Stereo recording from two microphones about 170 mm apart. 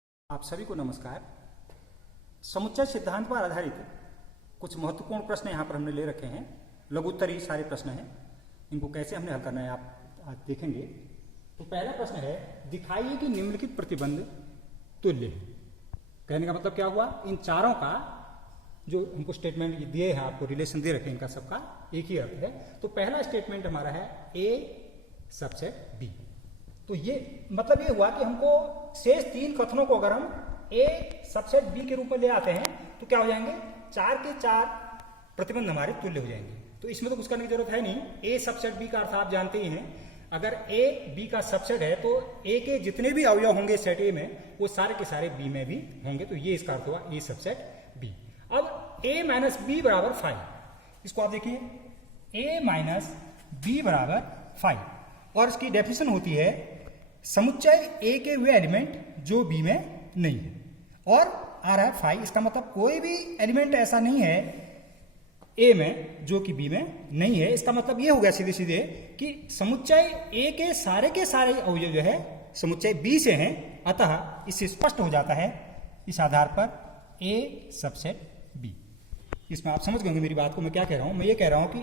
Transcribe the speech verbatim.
आप सभी को नमस्कार। समुच्चय सिद्धांत पर आधारित कुछ महत्वपूर्ण प्रश्न यहाँ पर हमने ले रखे हैं। लघुत्तरीय सारे प्रश्न हैं, इनको कैसे हमने हल करना है आप आज देखेंगे। तो पहला प्रश्न है, दिखाइए कि निम्नलिखित प्रतिबंध तुल्य है। कहने का मतलब क्या हुआ, इन चारों का जो हमको स्टेटमेंट दिए हैं, आपको रिलेशन दे रखे हैं, इनका सबका एक ही अर्थ है। तो पहला स्टेटमेंट हमारा है ए सबसेट बी। तो ये मतलब ये हुआ कि हमको शेष तीन कथनों को अगर हम ए सबसेट बी के रूप में ले आते हैं तो क्या हो जाएंगे, चार के चार प्रतिबंध हमारे तुल्य हो जाएंगे। तो इसमें तो कुछ करने की जरूरत है नहीं। ए सबसेट बी का अर्थ आप जानते ही हैं। अगर ए बी का सबसेट है तो ए के जितने भी अवयव होंगे सेट ए में वो सारे के सारे बी में भी होंगे। तो ये इसका अर्थ हुआ ए सबसेट बी। अब ए माइनस बी बराबर फाइव, इसको आप देखिए, ए माइनस बी बराबर फाइव। और इसकी डेफिनेशन होती है समुच्चय ए के वे एलिमेंट जो बी में नहीं है। और आ रहा है फाइव, इसका मतलब कोई भी एलिमेंट ऐसा नहीं है ए में जो कि बी में नहीं है। इसका मतलब ये हो गया सीधे सीधे कि समुच्चय ए के सारे के सारे अवयव जो है समुच्चय बी से हैं। अतः इससे स्पष्ट हो जाता है इस आधार पर ए सबसेट बी। इसमें आप समझ गए मेरी बात को, मैं क्या कह रहा हूं। मैं ये कह रहा हूं कि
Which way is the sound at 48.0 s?
90° right.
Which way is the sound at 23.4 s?
90° right.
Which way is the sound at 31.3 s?
65° right (ahead or behind).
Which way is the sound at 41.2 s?
90° right.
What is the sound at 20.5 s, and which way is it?
A man's voice, 65° right (ahead or behind).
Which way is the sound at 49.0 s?
90° right.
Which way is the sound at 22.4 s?
65° right (ahead or behind).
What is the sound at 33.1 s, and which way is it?
A woman's voice, 90° right.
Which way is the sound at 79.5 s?
60° right (ahead or behind).